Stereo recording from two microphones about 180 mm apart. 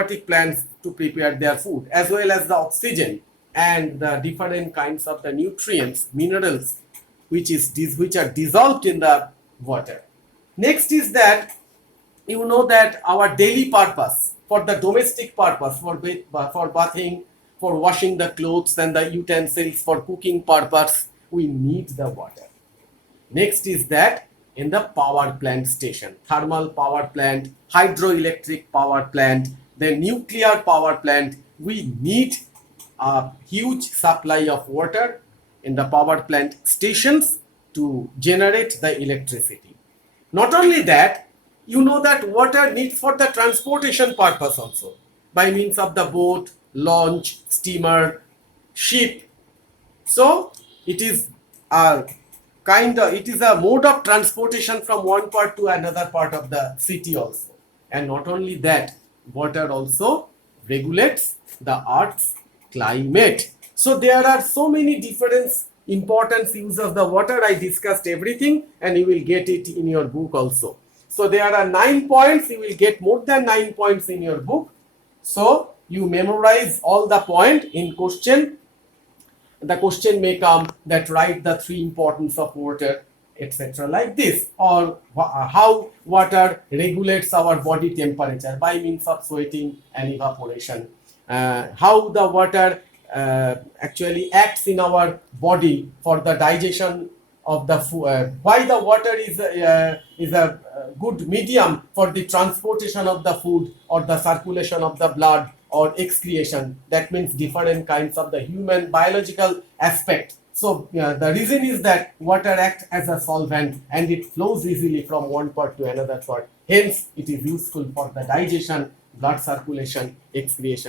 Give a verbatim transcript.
aquatic plants to prepare their food, as well as the oxygen and the different kinds of the nutrients, minerals, which is which are dissolved in the water. Next is that you know that our daily purpose, for the domestic purpose, for for bathing, for washing the clothes and the utensils, for cooking purpose, we need the water. Next is that in the power plant station, thermal power plant, hydroelectric power plant, the nuclear power plant, we need a huge supply of water in the power plant stations to generate the electricity. Not only that, you know that water needs for the transportation purpose also, by means of the boat, launch, steamer, ship. So it is a kind of, it is a mode of transportation from one part to another part of the city also. And not only that, water also regulates the Earth's climate. So there are so many different important uses of the water. I discussed everything and you will get it in your book also. So there are nine points. You will get more than nine points in your book. So you memorize all the point in question. The question may come that write the three importance of water, et cetera like this, or how water regulates our body temperature by means of sweating and evaporation. Uh, how the water uh, actually acts in our body for the digestion of the food. Uh, why the water is uh, is a good medium for the transportation of the food or the circulation of the blood or excretion. That means different kinds of the human biological aspect. So uh, the reason is that water acts as a solvent and it flows easily from one part to another part. Hence, it is useful for the digestion, blood circulation, excretion.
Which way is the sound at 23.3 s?
20° right (ahead or behind).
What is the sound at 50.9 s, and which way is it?
Speech, 25° right (ahead or behind).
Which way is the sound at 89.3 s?
25° right (ahead or behind).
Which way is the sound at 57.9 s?
25° right (ahead or behind).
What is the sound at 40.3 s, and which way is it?
Speech, 20° right (ahead or behind).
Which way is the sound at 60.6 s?
25° right (ahead or behind).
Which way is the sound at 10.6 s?
15° right (ahead or behind).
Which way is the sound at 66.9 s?
10° right (ahead or behind).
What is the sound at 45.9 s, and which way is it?
Speech, 25° right (ahead or behind).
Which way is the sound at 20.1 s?
25° right (ahead or behind).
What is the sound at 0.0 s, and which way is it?
Speech, 15° right (ahead or behind).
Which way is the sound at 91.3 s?
20° right (ahead or behind).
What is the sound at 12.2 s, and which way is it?
Speech, 20° right (ahead or behind).